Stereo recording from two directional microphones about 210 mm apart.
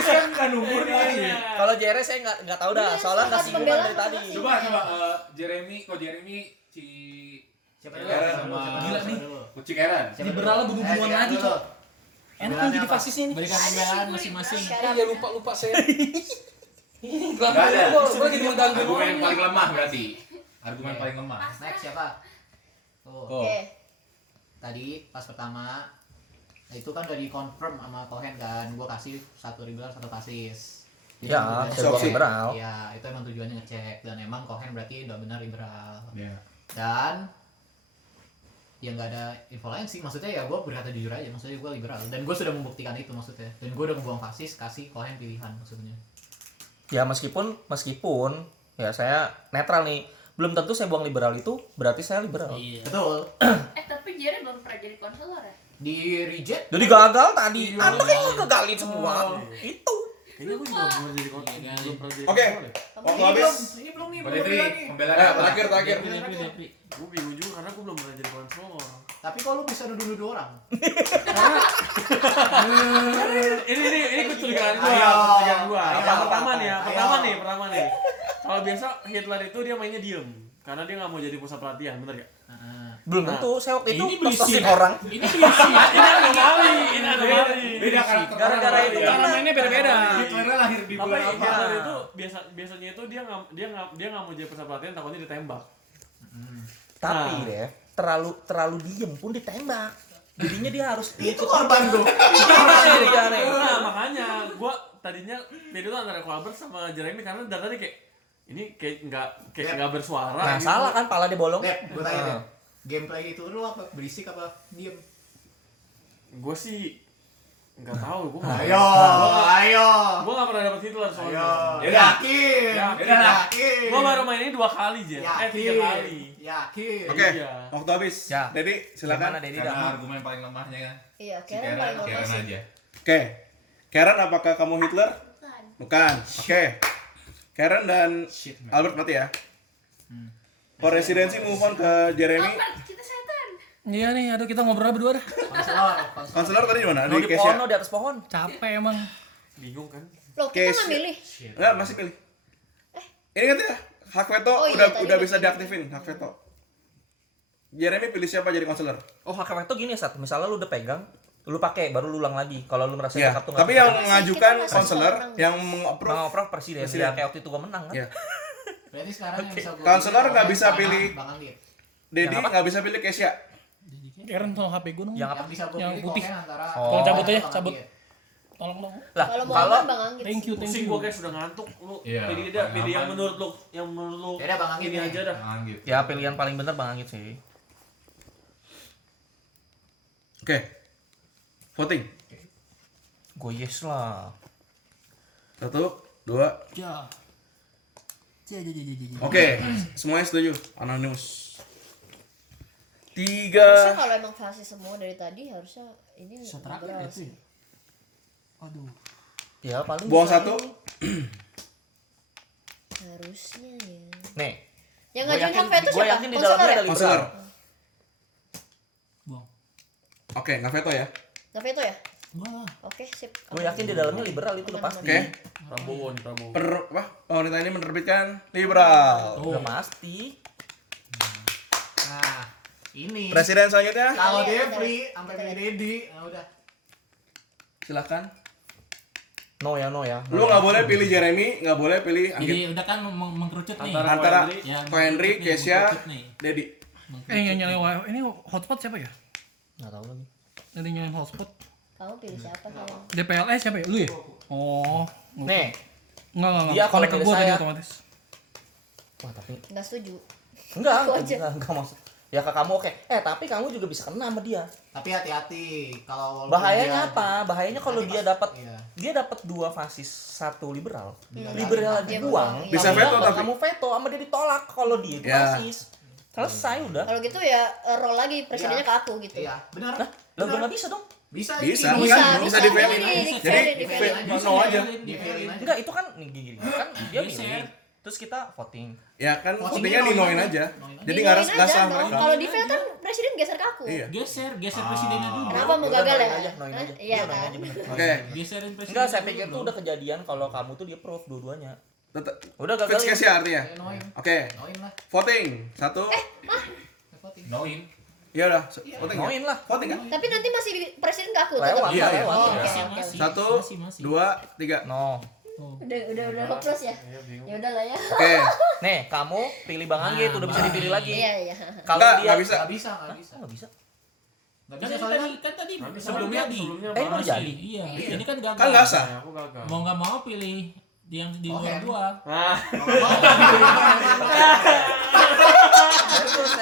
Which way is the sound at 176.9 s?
40° right (ahead or behind).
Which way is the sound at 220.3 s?
45° left (ahead or behind).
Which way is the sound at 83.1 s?
15° right (ahead or behind).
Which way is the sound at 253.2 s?
55° right (ahead or behind).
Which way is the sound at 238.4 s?
5° right (ahead or behind).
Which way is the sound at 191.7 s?
50° left (ahead or behind).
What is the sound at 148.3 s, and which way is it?
Speech, 55° right (ahead or behind).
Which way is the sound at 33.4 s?
15° left (ahead or behind).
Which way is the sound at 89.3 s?
45° right (ahead or behind).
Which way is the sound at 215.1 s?
35° right (ahead or behind).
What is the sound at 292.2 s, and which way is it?
A woman's voice, 40° right (ahead or behind).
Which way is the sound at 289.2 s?
45° left (ahead or behind).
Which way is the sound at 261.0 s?
35° right (ahead or behind).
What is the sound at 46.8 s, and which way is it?
Speech, 20° right (ahead or behind).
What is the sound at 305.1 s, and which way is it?
Speech, 50° left (ahead or behind).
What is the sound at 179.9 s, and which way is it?
A woman's voice, 35° right (ahead or behind).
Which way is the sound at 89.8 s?
50° right (ahead or behind).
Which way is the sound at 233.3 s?
55° left (ahead or behind).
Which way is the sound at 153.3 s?
50° left (ahead or behind).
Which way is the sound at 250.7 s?
55° right (ahead or behind).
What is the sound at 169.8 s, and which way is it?
Speech, 50° left (ahead or behind).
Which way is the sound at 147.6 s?
15° right (ahead or behind).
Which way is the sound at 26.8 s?
15° left (ahead or behind).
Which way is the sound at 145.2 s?
55° left (ahead or behind).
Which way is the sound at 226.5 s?
55° left (ahead or behind).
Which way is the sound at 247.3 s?
55° right (ahead or behind).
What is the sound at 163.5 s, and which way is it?
Speech, 50° left (ahead or behind).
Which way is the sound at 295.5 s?
40° right (ahead or behind).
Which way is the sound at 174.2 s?
55° right (ahead or behind).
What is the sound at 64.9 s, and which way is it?
A man's voice, 40° left (ahead or behind).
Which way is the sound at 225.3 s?
10° right (ahead or behind).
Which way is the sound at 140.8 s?
50° left (ahead or behind).